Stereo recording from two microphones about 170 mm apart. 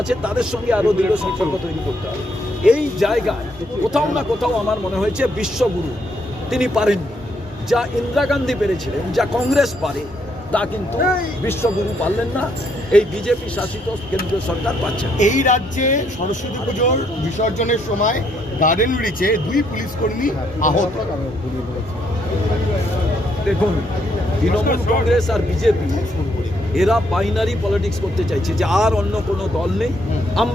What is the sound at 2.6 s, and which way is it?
Speech, 5° right (ahead or behind).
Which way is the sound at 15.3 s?
45° left (ahead or behind).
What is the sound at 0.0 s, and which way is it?
Speech, 5° right (ahead or behind).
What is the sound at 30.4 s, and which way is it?
Speech, centre (ahead or behind).